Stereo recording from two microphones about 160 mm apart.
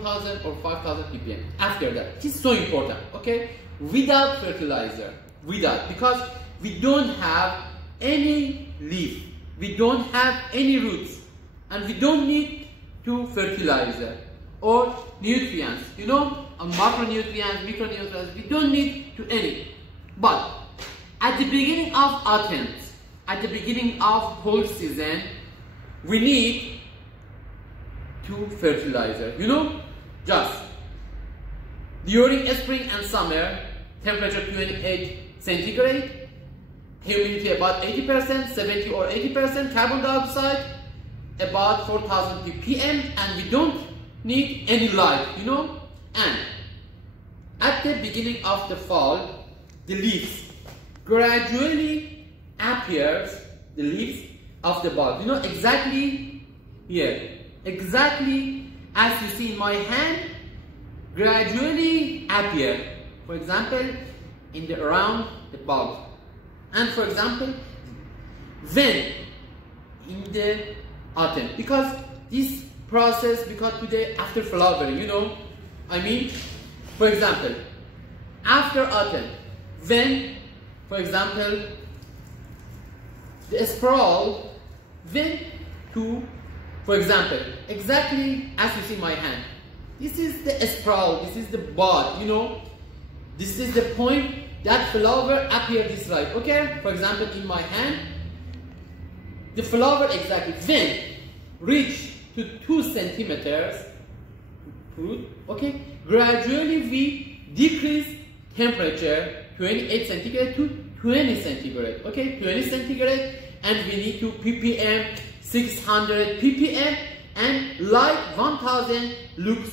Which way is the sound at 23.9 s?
10° left (ahead or behind).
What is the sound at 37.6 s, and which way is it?
A man's voice, 20° left (ahead or behind).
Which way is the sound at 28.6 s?
15° left (ahead or behind).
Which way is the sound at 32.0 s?
20° left (ahead or behind).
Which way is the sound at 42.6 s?
20° left (ahead or behind).